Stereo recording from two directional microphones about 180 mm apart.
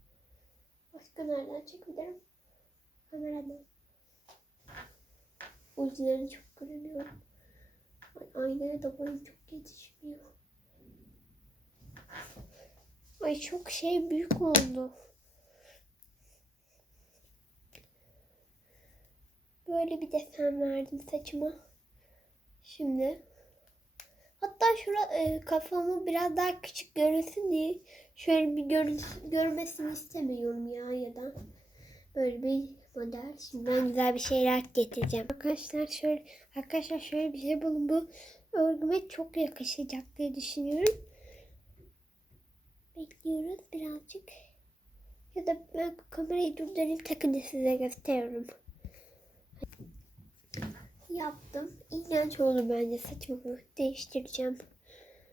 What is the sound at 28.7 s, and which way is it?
A woman's voice, 15° left (ahead or behind).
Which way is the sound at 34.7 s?
45° left (ahead or behind).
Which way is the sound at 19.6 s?
Centre (ahead or behind).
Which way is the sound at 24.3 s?
Centre (ahead or behind).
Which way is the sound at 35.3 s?
5° right (ahead or behind).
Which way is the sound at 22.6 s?
Centre (ahead or behind).